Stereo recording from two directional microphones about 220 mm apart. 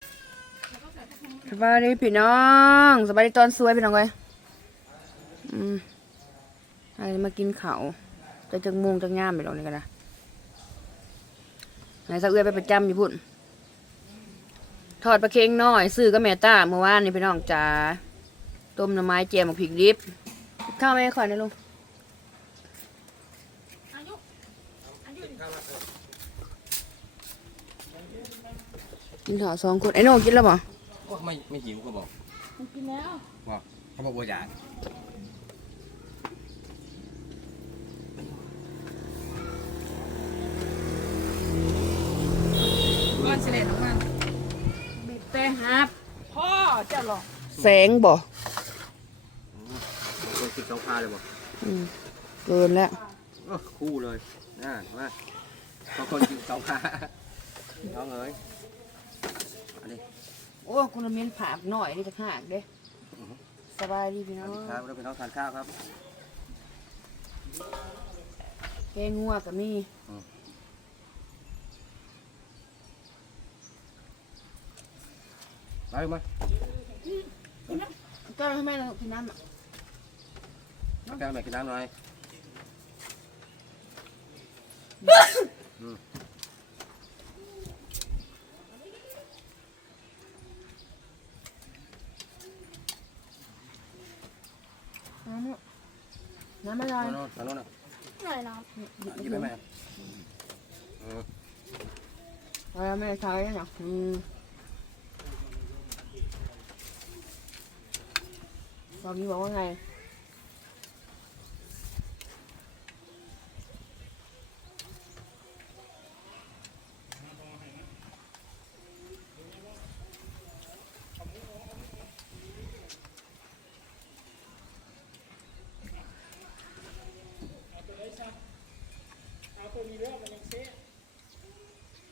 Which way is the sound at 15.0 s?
Centre (ahead or behind).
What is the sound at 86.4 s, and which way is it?
Vehicle, 5° right (ahead or behind).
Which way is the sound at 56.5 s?
Centre (ahead or behind).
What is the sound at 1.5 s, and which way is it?
Speech, 10° left (ahead or behind).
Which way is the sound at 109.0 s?
20° left (ahead or behind).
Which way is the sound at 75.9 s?
10° right (ahead or behind).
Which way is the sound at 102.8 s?
20° left (ahead or behind).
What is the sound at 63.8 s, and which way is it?
Speech, 20° left (ahead or behind).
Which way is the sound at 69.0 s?
15° left (ahead or behind).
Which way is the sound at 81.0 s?
5° right (ahead or behind).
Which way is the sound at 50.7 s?
5° right (ahead or behind).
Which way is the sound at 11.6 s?
Centre (ahead or behind).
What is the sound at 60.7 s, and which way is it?
Speech, 25° left (ahead or behind).